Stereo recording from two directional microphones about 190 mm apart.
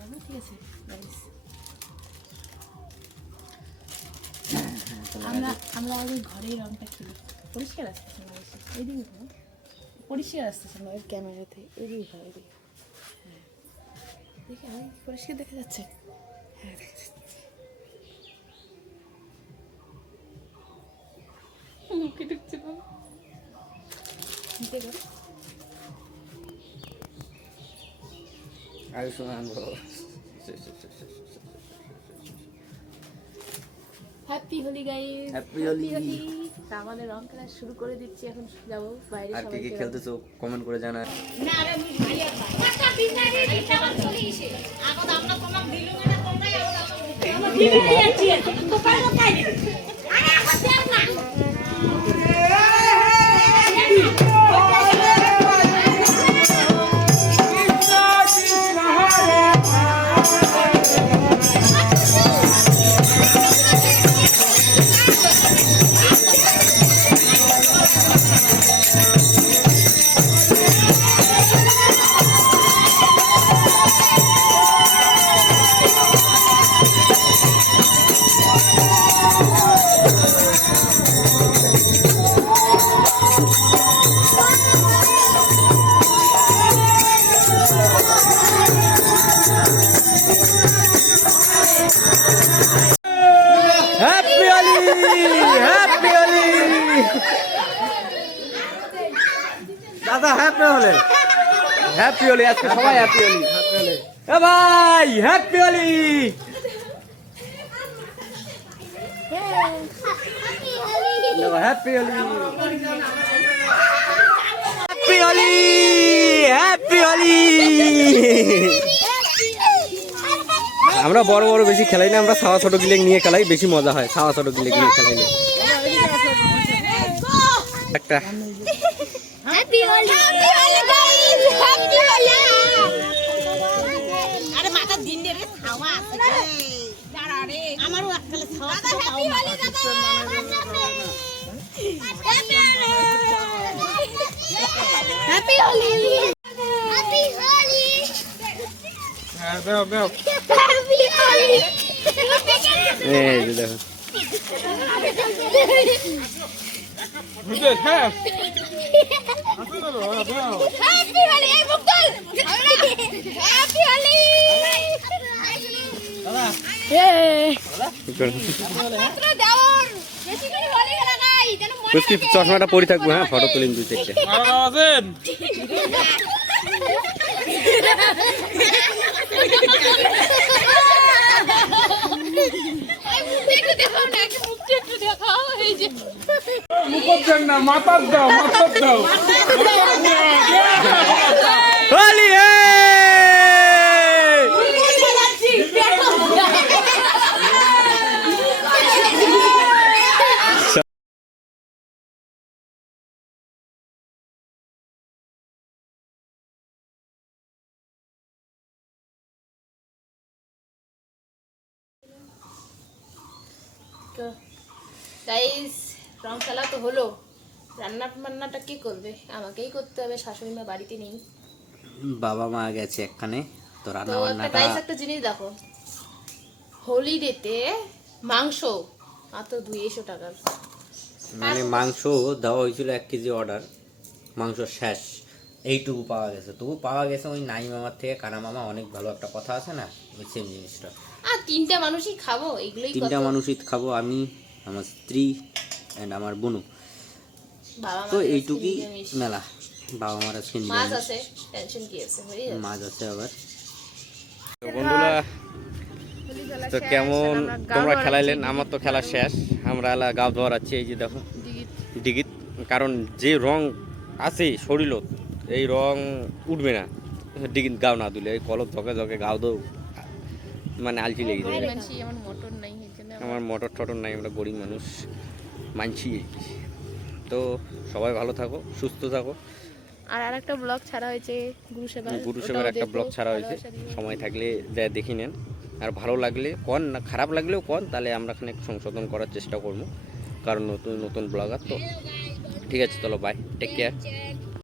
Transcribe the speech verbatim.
ঠিক আছে আমরা আমরা আগে ঘরেই রংটা খেলি পরিষ্কার আসতেছে না বেশি এইদিকে পরিষ্কার আসতেছে না ওই ক্যামেরাতে এদিকে হয় এদিকে হ্যাঁ দেখে আমি পরিষ্কার দেখা যাচ্ছে হ্যাঁ দেখা যাচ্ছে মুখে ঢুকছে বাবা নিতে গেল আগে শোনান happy Holi guys happy Holi আমাদের রং খেলা শুরু করে দিচ্ছি এখন যাব বাইরে সবাই আর কে কে খেলতেছো কমেন্ট করে জানা না আরে আমি ভাইয়া পাঁচটা বিনারি এটা আমার চলে এসে আগত আমরা তোমাক দিলু না তোমরাই আগত আমরা দিলু দিয়েছি তো পারো কাই আরে আগত দেও না দাদা হ্যাপি হোলি হ্যাপি হোলি আজকে সবাই হ্যাপি হোলি এ ভাই happy Holi happy Holi happy Holi happy Holi আমরা বড় বড় বেশি খেলাই না আমরা ছাওয়া ছোট গিলে নিয়ে খেলাই বেশি মজা হয় ছাওয়া ছোট গিলে নিয়ে খেলাই না একটা happy Holi happy Holi guys happy Holi আরে মাথা দিন রে ছাওয়া আছে যারা রে আমারও একখানে ছাওয়া দাদা হ্যাপি হোলি দাদা হ্যাপি হোলি হ্যাপি হোলি হ্যাঁ বেও বেও হ্যাপি হোলি এই দেখো বুঝে হ্যাঁ আসলে বাবা হ্যাপি হোলি এই মুকল হ্যাপি হোলি দাদা এ দাদা দাওর বেশি করে হোলি লাগাই যেন মনে কুস্তি চশমাটা পরি থাকবো হ্যাঁ ফটো তুলিন দুই চারটে মারা আছেন একটু দেখাও না একটু মুখটা একটু দেখাও এই যে মুখের না মাথা দাও মাথা দাও হোলি হে গাইস রং খেলা তো হলো রান্না বান্নাটা কে করবে আমাকেই করতে হবে শাশুড়ি মা বাড়িতে নেই বাবা মা গেছে একখানে তো রান্না বান্নাটা গাইস একটা জিনিস দেখো হোলি ডেতে মাংস মাত্র দুইশো টাকা মানে মাংস দেওয়া হয়েছিল এক কেজি অর্ডার মাংস শেষ এইটুকু পাওয়া গেছে তবু পাওয়া গেছে ওই নাই মামার থেকে কানা মামা অনেক ভালো একটা কথা আছে না ওই সেম জিনিসটা আর তিনটা মানুষই খাবো এগুলোই তিনটা মানুষই খাবো আমি আমার স্ত্রী এন্ড আমার বোনু তো এইটুকুই মেলা বাবা মার আজকে মাছ আছে টেনশন কি আছে হয়ে যাচ্ছে মাছ আছে আবার বন্ধুরা তো কেমন তোমরা খেলাইলেন আমার তো খেলা শেষ আমরা এলা গাও ধরাচ্ছি এই যে দেখো ডিগিট কারণ যে রং আছে শরীরত এই রং উঠবে না ডিগিট গাও না দিলে এই কলপ ধকে ধকে গাও দৌ মানে আলচি লেগে যাবে আমার মোটর নাই আমার মোটর টটর নাই আমরা গরিব মানুষ মানছি তো সবাই ভালো থাকো সুস্থ থাকো আর আরেকটা ব্লগ ছাড়া হয়েছে গুরু সেবার গুরু সেবার একটা ব্লগ ছাড়া হয়েছে সময় থাকলে যা দেখি নেন আর ভালো লাগলে কোন না খারাপ লাগলেও কোন তাহলে আমরা এখানে সংশোধন করার চেষ্টা করব কারণ নতুন নতুন ব্লগার তো ঠিক আছে চলো বাই টেক কেয়ার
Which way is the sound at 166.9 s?
10° left (ahead or behind).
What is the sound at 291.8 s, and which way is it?
Speech, 50° left (ahead or behind).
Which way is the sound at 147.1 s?
40° left (ahead or behind).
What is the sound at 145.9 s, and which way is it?
Speech, 15° left (ahead or behind).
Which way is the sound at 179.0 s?
70° left (ahead or behind).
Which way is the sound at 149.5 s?
Centre (ahead or behind).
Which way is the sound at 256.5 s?
15° left (ahead or behind).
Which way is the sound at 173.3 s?
Centre (ahead or behind).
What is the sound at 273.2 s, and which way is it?
Speech, centre (ahead or behind).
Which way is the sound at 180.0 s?
55° left (ahead or behind).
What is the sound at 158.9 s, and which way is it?
A child's voice, 25° right (ahead or behind).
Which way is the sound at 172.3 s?
10° left (ahead or behind).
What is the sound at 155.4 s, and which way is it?
Speech, 45° left (ahead or behind).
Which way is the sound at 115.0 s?
5° left (ahead or behind).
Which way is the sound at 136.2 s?
35° right (ahead or behind).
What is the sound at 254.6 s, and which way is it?
Speech, 10° left (ahead or behind).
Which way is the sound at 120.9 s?
5° left (ahead or behind).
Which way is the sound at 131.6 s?
10° right (ahead or behind).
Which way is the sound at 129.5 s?
40° left (ahead or behind).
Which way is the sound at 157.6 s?
5° left (ahead or behind).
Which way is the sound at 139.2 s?
Centre (ahead or behind).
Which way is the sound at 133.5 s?
35° right (ahead or behind).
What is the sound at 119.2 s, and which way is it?
Children playing, 55° left (ahead or behind).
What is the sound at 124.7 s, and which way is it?
A child's voice, 25° left (ahead or behind).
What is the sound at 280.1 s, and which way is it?
Speech, 15° left (ahead or behind).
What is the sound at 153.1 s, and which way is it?
Speech, 5° left (ahead or behind).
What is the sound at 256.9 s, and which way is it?
A man's voice, centre (ahead or behind).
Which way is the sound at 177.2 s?
55° left (ahead or behind).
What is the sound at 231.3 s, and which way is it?
Speech, 10° right (ahead or behind).